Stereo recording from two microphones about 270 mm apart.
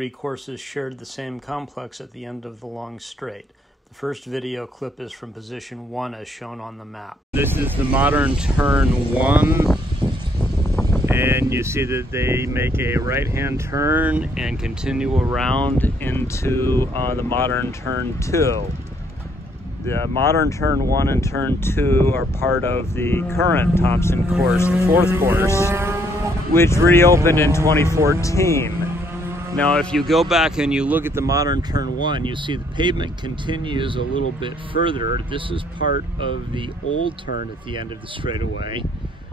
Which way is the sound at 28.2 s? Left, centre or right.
Centre.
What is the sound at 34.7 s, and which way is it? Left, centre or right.
Speech, left.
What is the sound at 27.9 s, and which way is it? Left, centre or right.
Speech, centre.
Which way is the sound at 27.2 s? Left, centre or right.
Centre.